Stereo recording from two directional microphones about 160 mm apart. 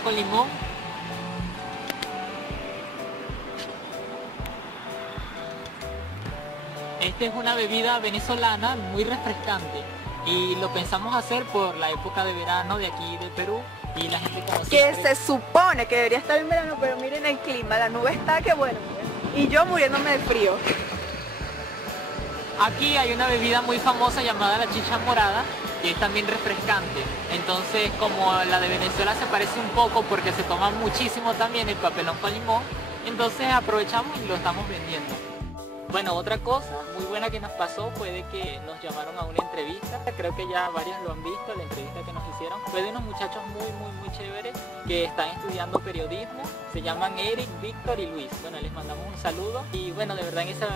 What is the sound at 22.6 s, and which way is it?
Speech, 10° right (ahead or behind).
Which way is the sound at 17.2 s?
10° left (ahead or behind).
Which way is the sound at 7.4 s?
30° right (ahead or behind).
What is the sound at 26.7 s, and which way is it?
Speech, 5° right (ahead or behind).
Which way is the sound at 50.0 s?
5° left (ahead or behind).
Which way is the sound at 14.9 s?
5° right (ahead or behind).